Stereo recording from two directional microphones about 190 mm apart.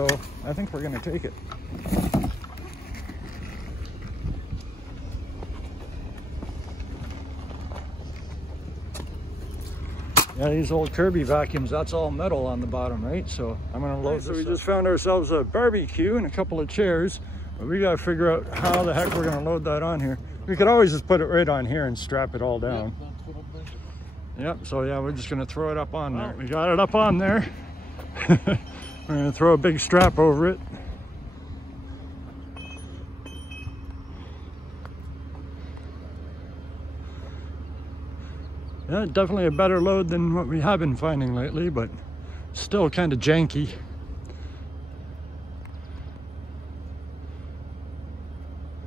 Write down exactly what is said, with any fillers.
So I think we're gonna take it. Yeah, these old Kirby vacuums, that's all metal on the bottom, right? So I'm gonna load right, this So we up. just found ourselves a barbecue and a couple of chairs, but we gotta figure out how the heck we're gonna load that on here. We could always just put it right on here and strap it all down. Yep, so yeah, we're just gonna throw it up on there. We got it up on there. We're gonna throw a big strap over it. Yeah, definitely a better load than what we have been finding lately, but still kind of janky.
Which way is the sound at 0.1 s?
15° left (ahead or behind).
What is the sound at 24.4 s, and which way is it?
Speech, 5° left (ahead or behind).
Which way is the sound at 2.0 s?
15° left (ahead or behind).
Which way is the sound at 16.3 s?
5° left (ahead or behind).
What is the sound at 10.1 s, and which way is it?
Speech, 10° left (ahead or behind).